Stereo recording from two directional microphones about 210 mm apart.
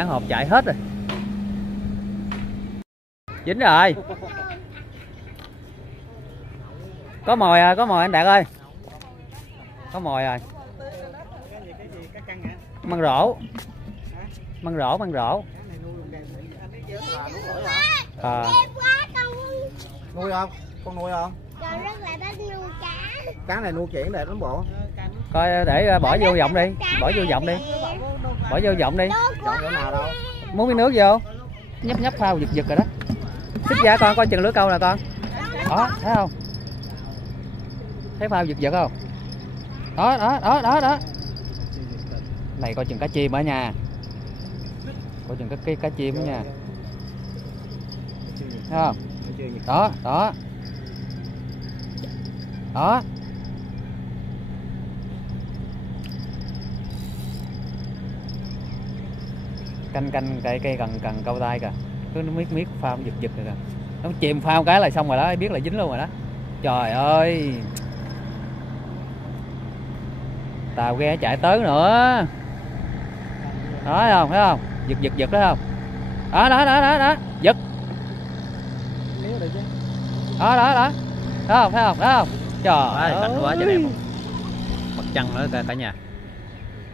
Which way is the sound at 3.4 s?
5° left (ahead or behind).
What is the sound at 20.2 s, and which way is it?
Speech, 15° right (ahead or behind).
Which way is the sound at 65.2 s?
10° right (ahead or behind).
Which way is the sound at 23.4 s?
15° right (ahead or behind).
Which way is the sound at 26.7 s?
35° right (ahead or behind).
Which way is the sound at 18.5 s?
40° right (ahead or behind).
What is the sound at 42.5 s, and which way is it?
Speech, 5° right (ahead or behind).